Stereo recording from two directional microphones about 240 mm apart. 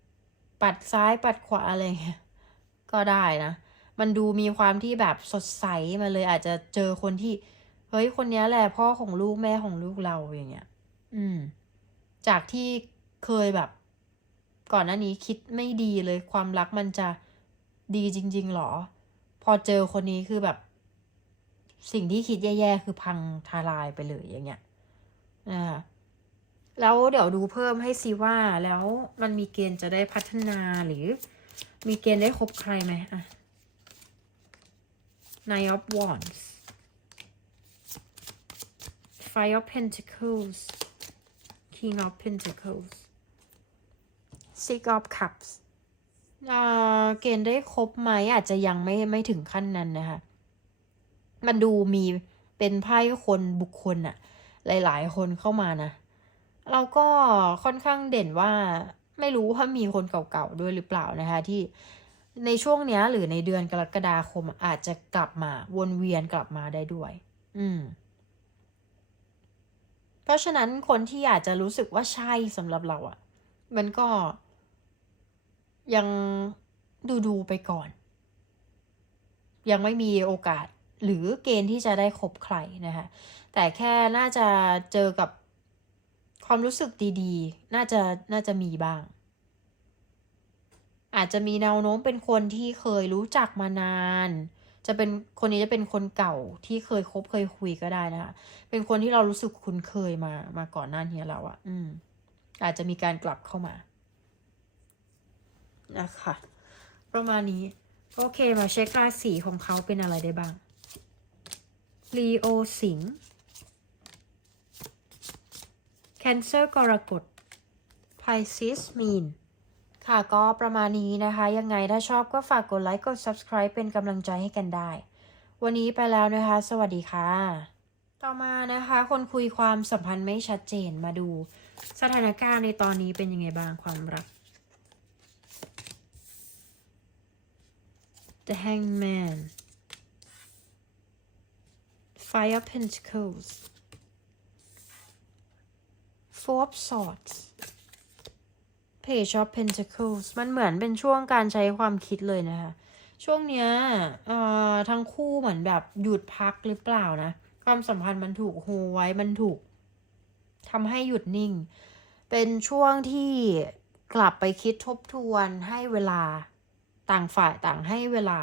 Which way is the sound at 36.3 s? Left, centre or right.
Right.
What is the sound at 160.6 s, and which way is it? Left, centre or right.
Speech, right.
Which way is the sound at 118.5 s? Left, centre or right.
Centre.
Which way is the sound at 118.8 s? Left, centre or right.
Centre.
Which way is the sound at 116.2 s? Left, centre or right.
Right.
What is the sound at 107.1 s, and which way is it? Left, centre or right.
Speech, right.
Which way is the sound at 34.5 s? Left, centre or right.
Centre.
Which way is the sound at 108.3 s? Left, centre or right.
Right.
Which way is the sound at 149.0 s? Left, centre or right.
Right.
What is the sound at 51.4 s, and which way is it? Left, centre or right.
A woman's voice, right.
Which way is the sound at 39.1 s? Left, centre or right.
Right.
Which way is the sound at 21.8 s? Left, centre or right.
Right.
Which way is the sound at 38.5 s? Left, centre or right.
Centre.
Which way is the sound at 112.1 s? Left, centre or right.
Right.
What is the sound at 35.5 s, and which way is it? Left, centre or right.
Speech, right.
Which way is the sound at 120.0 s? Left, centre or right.
Right.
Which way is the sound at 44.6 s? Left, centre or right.
Centre.